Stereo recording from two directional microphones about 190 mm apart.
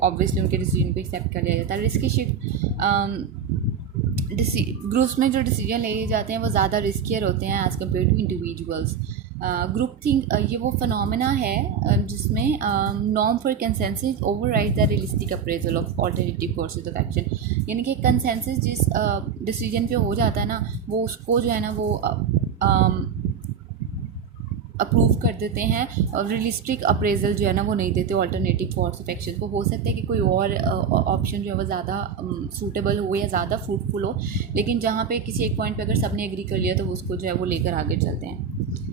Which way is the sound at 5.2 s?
50° right (ahead or behind).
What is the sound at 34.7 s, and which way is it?
A woman's voice, 55° right (ahead or behind).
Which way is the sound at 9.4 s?
50° right (ahead or behind).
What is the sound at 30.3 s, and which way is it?
A woman's voice, 50° right (ahead or behind).